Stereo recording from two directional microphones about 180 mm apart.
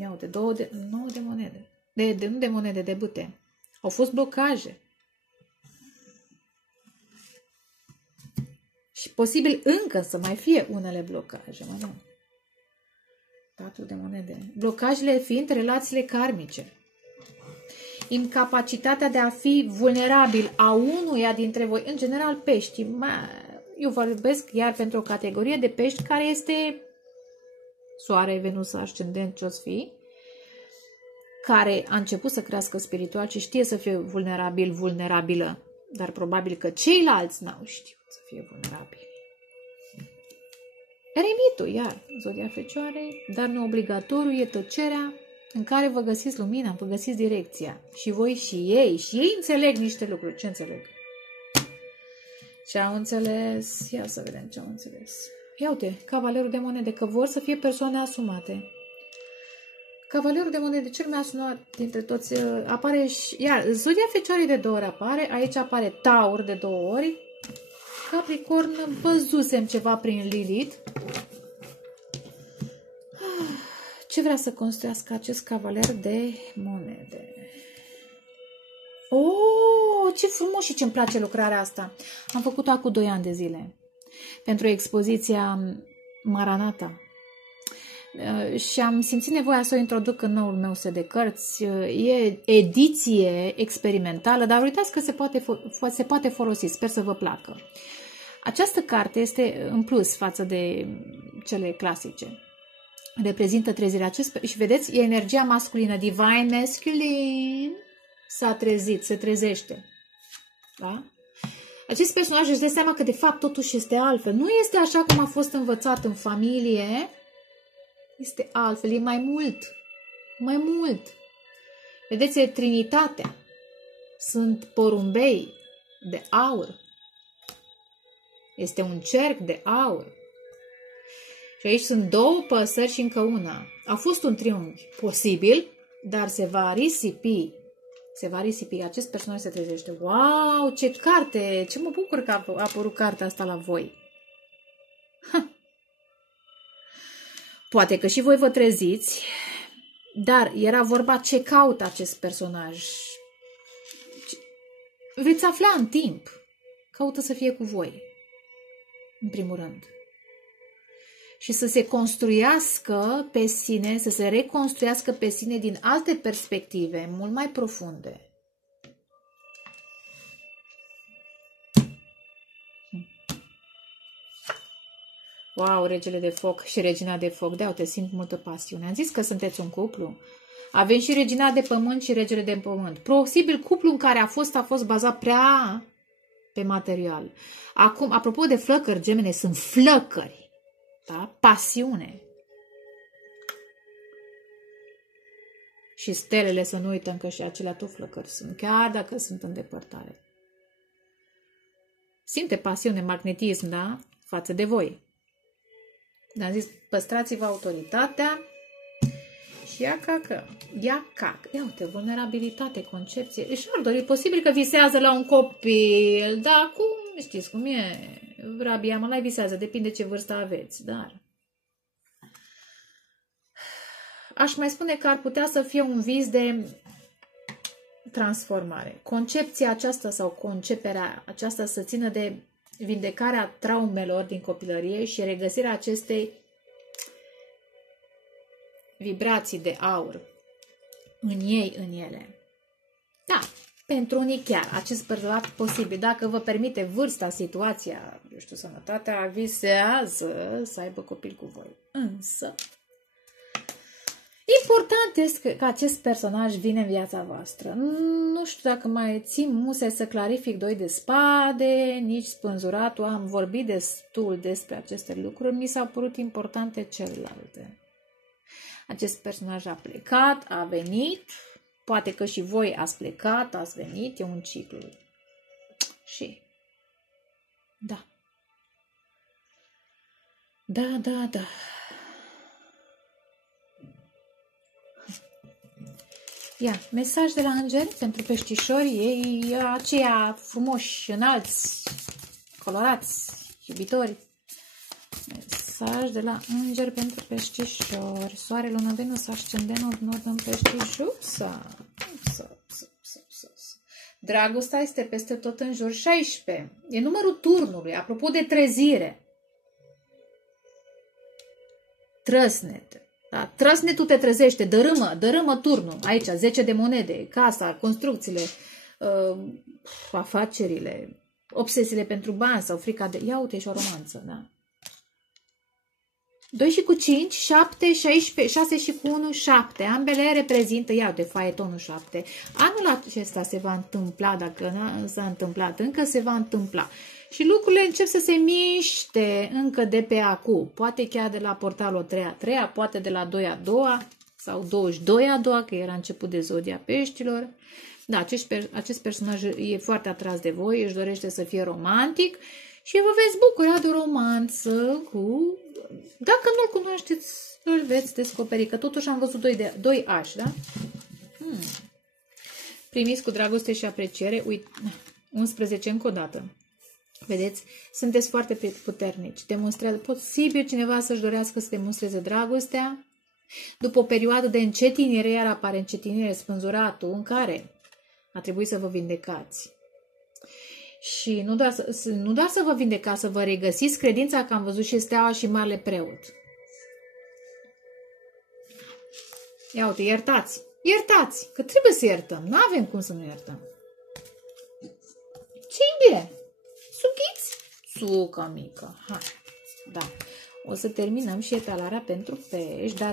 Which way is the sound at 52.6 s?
55° right (ahead or behind).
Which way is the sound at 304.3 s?
50° right (ahead or behind).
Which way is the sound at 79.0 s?
50° right (ahead or behind).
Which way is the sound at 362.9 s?
45° right (ahead or behind).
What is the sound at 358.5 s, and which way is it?
Speech, 55° right (ahead or behind).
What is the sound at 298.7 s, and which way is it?
Speech, 45° right (ahead or behind).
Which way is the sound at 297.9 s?
45° right (ahead or behind).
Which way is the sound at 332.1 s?
55° right (ahead or behind).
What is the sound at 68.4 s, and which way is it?
Speech, 55° right (ahead or behind).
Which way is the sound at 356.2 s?
55° right (ahead or behind).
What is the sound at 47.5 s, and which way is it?
Speech, 55° right (ahead or behind).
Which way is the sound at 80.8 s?
50° right (ahead or behind).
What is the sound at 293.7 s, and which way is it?
Speech, 45° right (ahead or behind).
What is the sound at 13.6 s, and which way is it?
Speech, 55° right (ahead or behind).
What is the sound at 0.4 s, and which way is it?
Speech, 50° right (ahead or behind).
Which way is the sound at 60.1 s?
55° right (ahead or behind).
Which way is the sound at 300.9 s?
40° right (ahead or behind).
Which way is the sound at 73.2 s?
40° right (ahead or behind).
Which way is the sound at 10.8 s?
55° right (ahead or behind).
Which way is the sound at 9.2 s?
50° right (ahead or behind).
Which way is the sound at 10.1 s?
35° right (ahead or behind).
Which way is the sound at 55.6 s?
50° right (ahead or behind).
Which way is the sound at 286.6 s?
50° right (ahead or behind).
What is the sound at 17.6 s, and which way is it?
Speech, 55° right (ahead or behind).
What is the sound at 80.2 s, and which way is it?
Speech, 35° right (ahead or behind).